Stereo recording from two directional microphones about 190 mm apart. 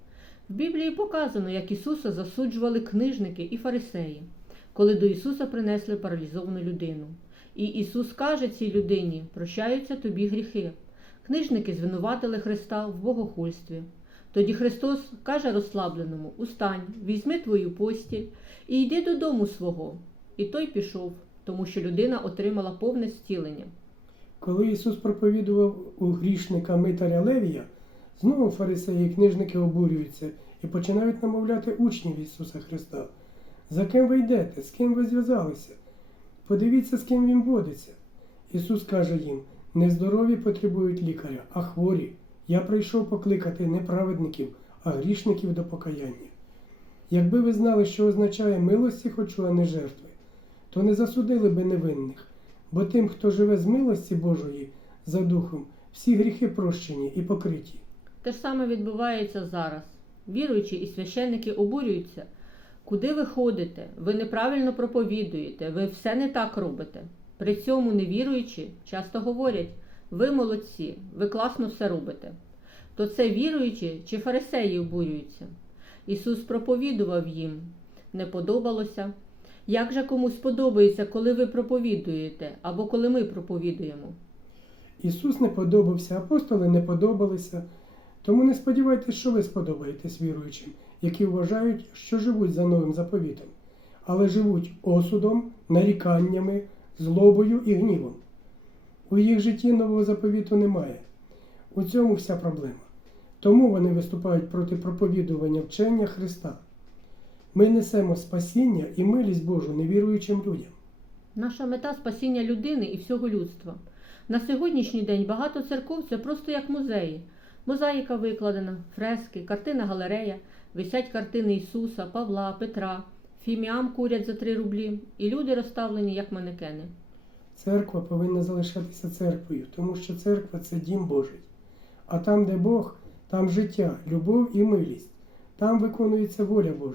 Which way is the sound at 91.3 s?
25° left (ahead or behind).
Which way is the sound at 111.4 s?
10° right (ahead or behind).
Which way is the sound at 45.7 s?
25° left (ahead or behind).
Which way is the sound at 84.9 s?
25° left (ahead or behind).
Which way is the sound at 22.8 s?
10° right (ahead or behind).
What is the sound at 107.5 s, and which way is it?
Speech, 25° left (ahead or behind).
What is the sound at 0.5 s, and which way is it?
Speech, 5° right (ahead or behind).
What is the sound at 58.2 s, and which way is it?
Speech, 10° right (ahead or behind).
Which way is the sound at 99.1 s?
25° left (ahead or behind).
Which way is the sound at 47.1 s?
25° left (ahead or behind).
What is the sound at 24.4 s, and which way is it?
Speech, 25° left (ahead or behind).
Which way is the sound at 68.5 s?
10° right (ahead or behind).